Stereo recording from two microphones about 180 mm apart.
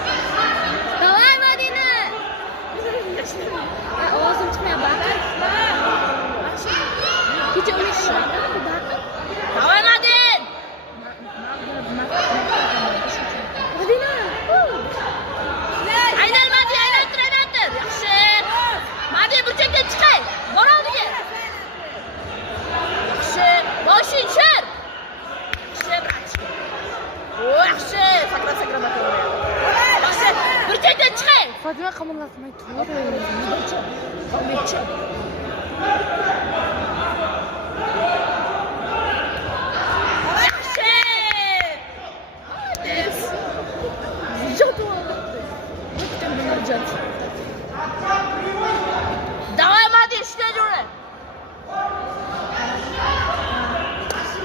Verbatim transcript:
Давай, Мадина! Ovozim çıkmaya bak. Hiç öyle şey. Давай, Madin! Madina! Aynen Madin, aynen trenattır. Yaxşı. Madin bu çekten çıkay. Moral diye. Yaxşı. Boşun çır. Yaxşı. Yaxşı. Sakra sakra bakalım. Yaxşı. Bir çekten çıkay. Fatima kamulatmayı tuğur. Kamulatmayı. Давай, Мадин, что делаешь?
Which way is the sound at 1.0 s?
60° left (ahead or behind).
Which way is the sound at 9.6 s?
80° left.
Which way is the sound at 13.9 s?
60° left (ahead or behind).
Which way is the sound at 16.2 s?
80° left.